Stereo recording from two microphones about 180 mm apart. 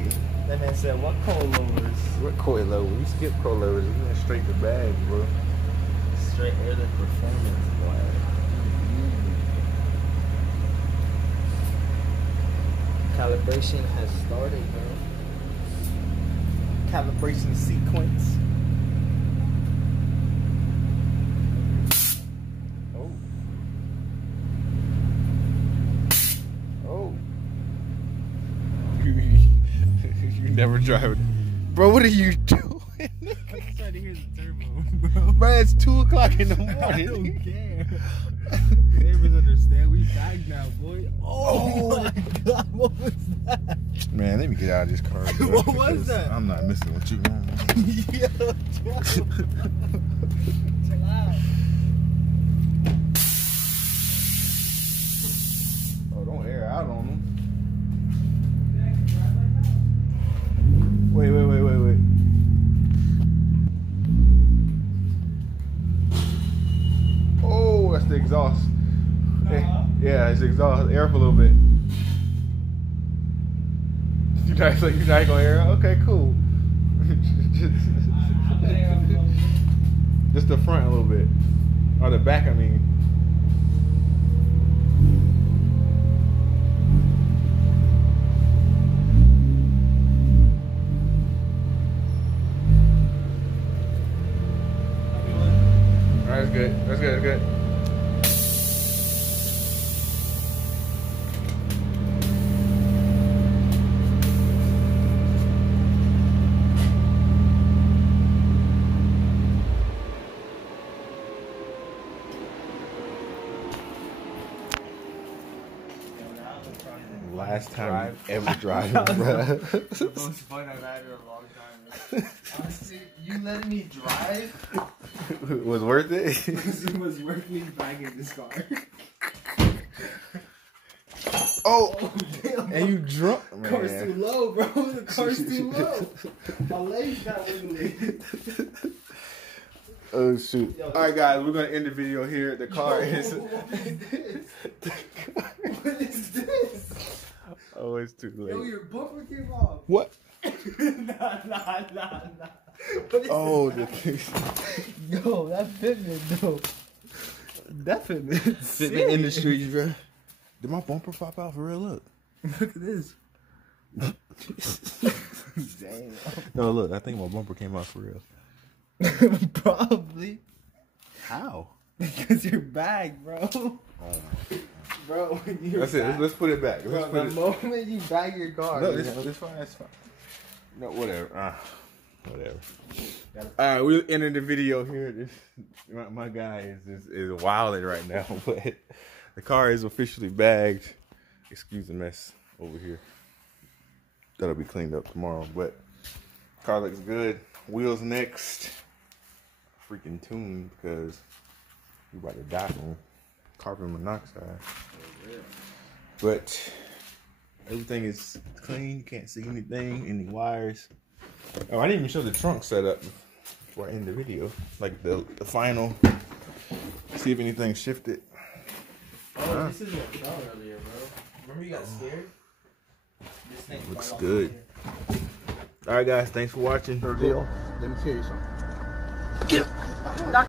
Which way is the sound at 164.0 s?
20° right (ahead or behind).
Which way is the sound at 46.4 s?
45° right (ahead or behind).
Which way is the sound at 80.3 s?
5° left (ahead or behind).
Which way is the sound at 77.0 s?
Centre (ahead or behind).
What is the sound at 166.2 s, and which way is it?
Dog, 20° right (ahead or behind).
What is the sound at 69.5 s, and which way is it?
Speech, 5° right (ahead or behind).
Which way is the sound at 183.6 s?
40° right (ahead or behind).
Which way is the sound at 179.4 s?
5° right (ahead or behind).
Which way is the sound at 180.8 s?
Centre (ahead or behind).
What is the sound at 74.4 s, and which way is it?
Speech, 10° right (ahead or behind).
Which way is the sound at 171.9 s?
50° right (ahead or behind).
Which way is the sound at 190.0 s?
25° right (ahead or behind).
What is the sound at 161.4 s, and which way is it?
Dog, 25° right (ahead or behind).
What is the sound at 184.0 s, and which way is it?
Dog, 20° right (ahead or behind).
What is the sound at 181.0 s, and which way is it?
Speech, 15° right (ahead or behind).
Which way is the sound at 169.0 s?
25° right (ahead or behind).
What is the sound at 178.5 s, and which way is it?
Dog, 25° right (ahead or behind).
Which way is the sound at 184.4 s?
15° right (ahead or behind).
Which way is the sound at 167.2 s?
20° right (ahead or behind).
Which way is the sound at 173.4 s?
15° right (ahead or behind).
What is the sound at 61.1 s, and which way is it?
Music, 20° right (ahead or behind).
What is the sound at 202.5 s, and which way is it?
Speech, 15° right (ahead or behind).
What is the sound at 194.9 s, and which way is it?
Speech, 10° right (ahead or behind).